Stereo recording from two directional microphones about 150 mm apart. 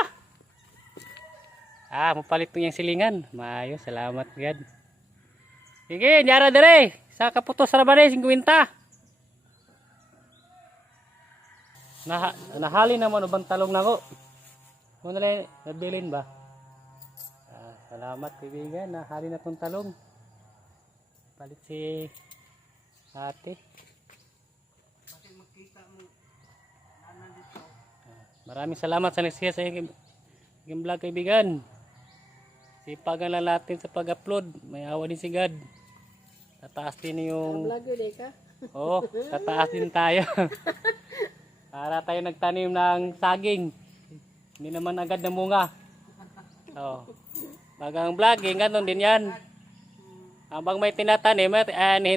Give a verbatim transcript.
Ah, mapalit po yung silingan. Mayo, salamat God. Sige, nyara dere. Sa kaputos rabane, singkwenta. Nah, nahali naman ubang talong na ko. Kung nalay, nabilin ba? Ah, salamat kaibigan, nahali na tong talong. Palit si ate. Maraming salamat sa nagsiya sa aking vlog kaibigan. Sipagan lang natin sa pag-upload. May awa din si God. Tataas din yung... Vlogger din ka? Oo, tataas din tayo. Para tayo nagtanim ng saging. Hindi naman agad namunga. Oo. Bagang vlogging, ganun din yan. Habang may tinatanim, eh,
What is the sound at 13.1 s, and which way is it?
Speech, 5° right (ahead or behind).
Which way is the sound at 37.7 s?
30° left (ahead or behind).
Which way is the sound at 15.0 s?
20° right (ahead or behind).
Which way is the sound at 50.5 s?
Centre (ahead or behind).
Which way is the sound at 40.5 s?
20° left (ahead or behind).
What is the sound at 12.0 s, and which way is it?
Speech, 10° right (ahead or behind).